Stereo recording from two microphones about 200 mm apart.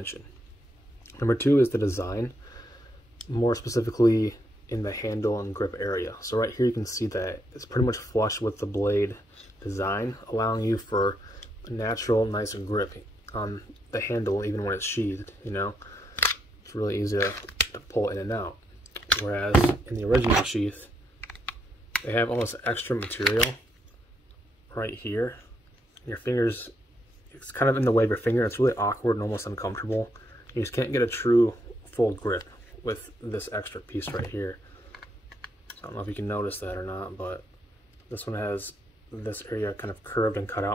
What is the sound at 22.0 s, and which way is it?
Speech, 10° left (ahead or behind).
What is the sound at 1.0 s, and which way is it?
Speech, 15° left (ahead or behind).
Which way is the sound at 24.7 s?
10° left (ahead or behind).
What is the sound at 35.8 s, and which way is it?
Speech, 10° left (ahead or behind).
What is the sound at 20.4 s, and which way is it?
Speech, centre (ahead or behind).